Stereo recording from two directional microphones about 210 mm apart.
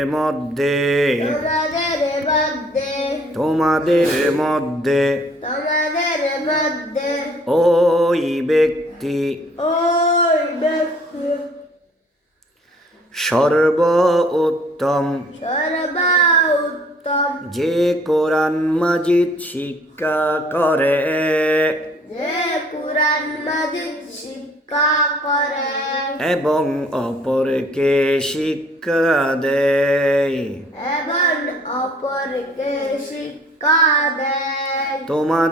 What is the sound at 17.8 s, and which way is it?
Mantra, centre (ahead or behind).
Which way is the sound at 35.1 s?
5° left (ahead or behind).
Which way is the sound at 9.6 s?
35° left (ahead or behind).